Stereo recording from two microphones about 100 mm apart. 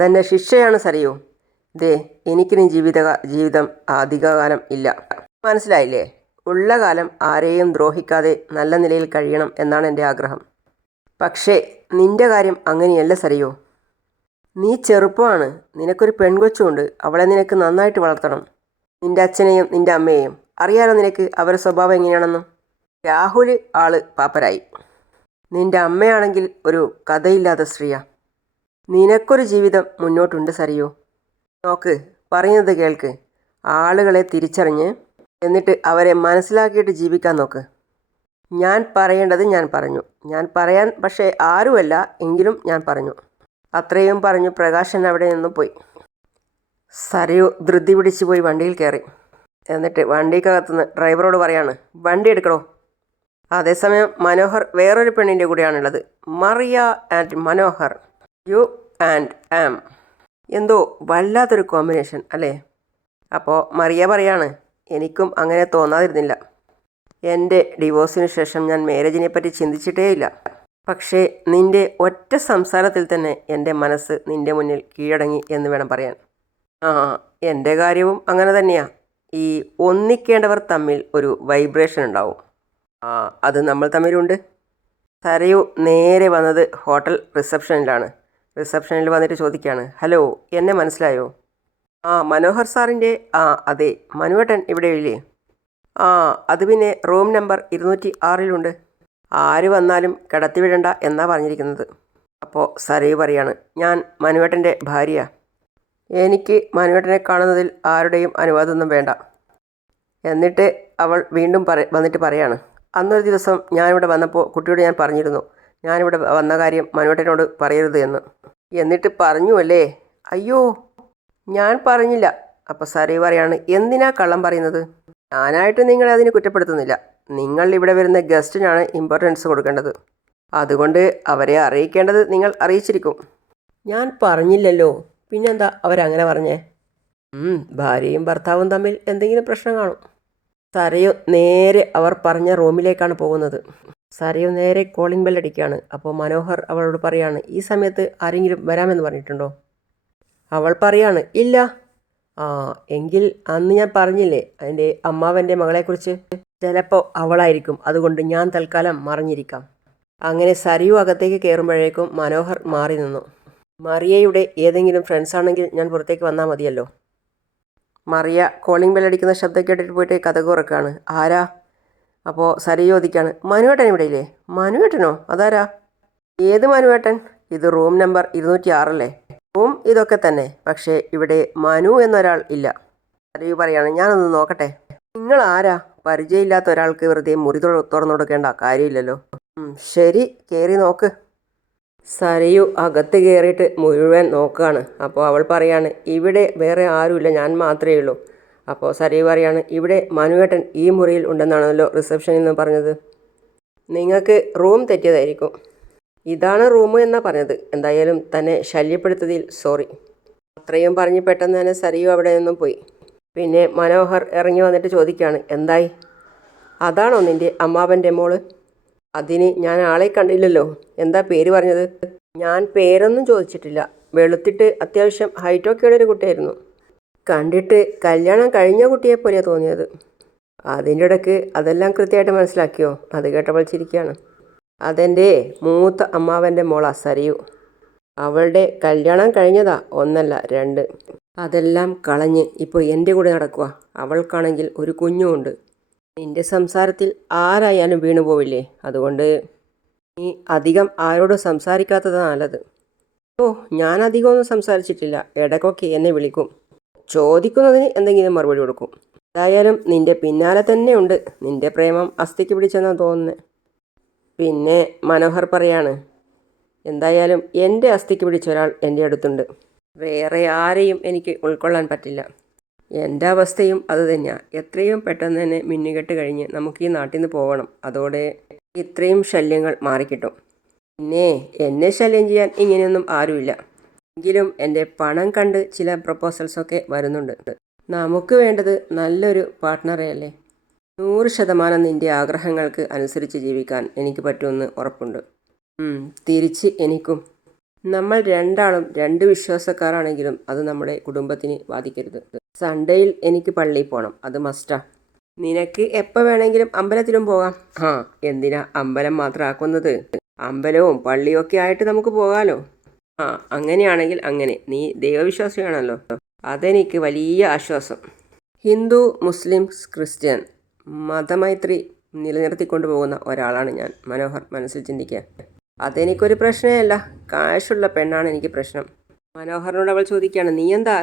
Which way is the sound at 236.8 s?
30° right (ahead or behind).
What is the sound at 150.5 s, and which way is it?
Speech, 30° right (ahead or behind).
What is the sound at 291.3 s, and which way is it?
Speech, 40° right (ahead or behind).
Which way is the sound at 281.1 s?
35° right (ahead or behind).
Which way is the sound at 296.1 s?
40° right (ahead or behind).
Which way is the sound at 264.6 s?
30° right (ahead or behind).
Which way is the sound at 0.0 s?
35° right (ahead or behind).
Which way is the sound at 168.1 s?
45° right (ahead or behind).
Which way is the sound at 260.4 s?
30° right (ahead or behind).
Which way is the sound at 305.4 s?
20° right (ahead or behind).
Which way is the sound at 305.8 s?
35° right (ahead or behind).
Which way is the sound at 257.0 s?
30° right (ahead or behind).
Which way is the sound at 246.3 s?
40° right (ahead or behind).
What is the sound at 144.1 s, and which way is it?
Speech, 30° right (ahead or behind).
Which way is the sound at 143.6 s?
15° right (ahead or behind).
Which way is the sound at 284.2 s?
35° right (ahead or behind).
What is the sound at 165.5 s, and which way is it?
Speech, 30° right (ahead or behind).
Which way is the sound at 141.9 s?
30° right (ahead or behind).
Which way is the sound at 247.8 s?
15° right (ahead or behind).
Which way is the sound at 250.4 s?
40° right (ahead or behind).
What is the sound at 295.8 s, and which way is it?
Speech, 20° right (ahead or behind).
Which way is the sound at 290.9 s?
30° right (ahead or behind).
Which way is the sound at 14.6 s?
35° right (ahead or behind).